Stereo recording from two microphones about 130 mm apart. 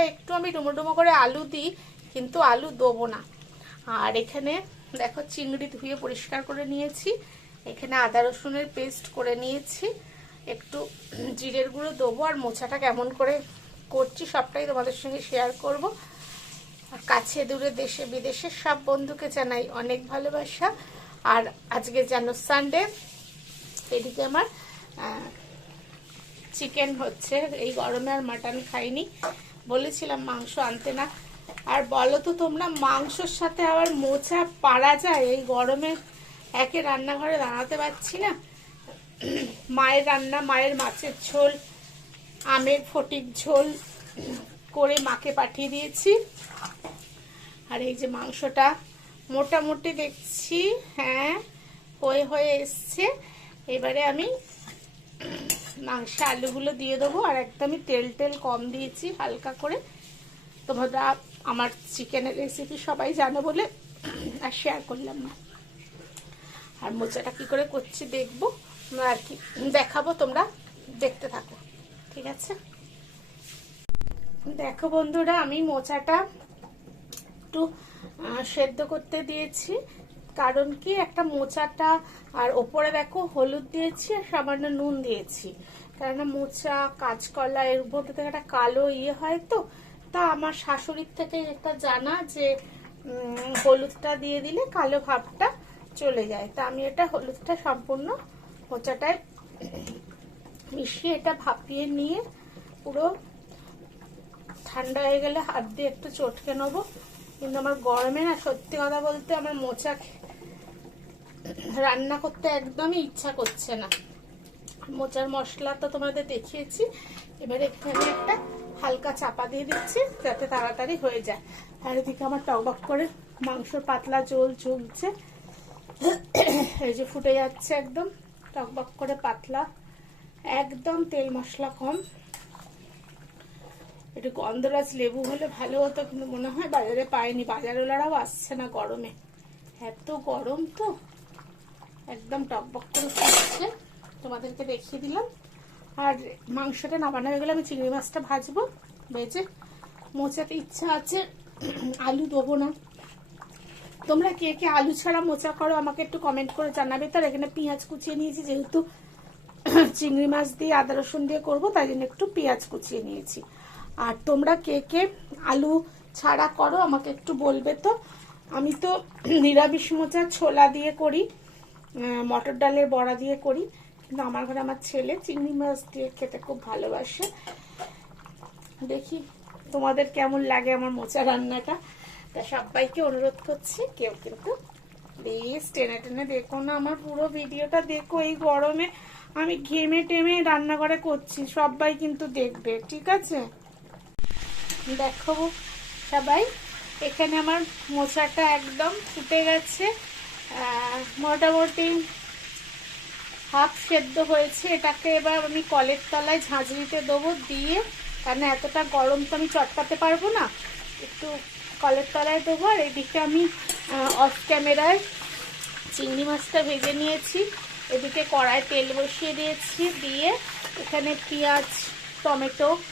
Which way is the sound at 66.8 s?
15° left (ahead or behind).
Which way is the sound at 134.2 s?
15° left (ahead or behind).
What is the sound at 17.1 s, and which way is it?
A woman's voice, centre (ahead or behind).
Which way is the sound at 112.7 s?
35° left (ahead or behind).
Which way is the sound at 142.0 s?
15° left (ahead or behind).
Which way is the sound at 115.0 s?
Centre (ahead or behind).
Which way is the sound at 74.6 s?
10° left (ahead or behind).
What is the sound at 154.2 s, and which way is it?
A woman's voice, 40° left (ahead or behind).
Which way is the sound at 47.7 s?
5° left (ahead or behind).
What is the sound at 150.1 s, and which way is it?
Speech, 15° left (ahead or behind).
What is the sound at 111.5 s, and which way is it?
A woman's voice, 20° left (ahead or behind).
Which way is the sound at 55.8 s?
5° left (ahead or behind).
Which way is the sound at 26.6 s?
5° left (ahead or behind).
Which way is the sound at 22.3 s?
5° left (ahead or behind).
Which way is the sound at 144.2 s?
25° left (ahead or behind).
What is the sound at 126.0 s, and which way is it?
A woman's voice, 25° left (ahead or behind).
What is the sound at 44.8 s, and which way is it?
A woman's voice, 5° left (ahead or behind).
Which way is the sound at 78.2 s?
20° left (ahead or behind).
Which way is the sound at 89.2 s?
15° left (ahead or behind).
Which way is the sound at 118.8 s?
20° left (ahead or behind).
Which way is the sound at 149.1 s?
30° left (ahead or behind).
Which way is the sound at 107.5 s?
15° left (ahead or behind).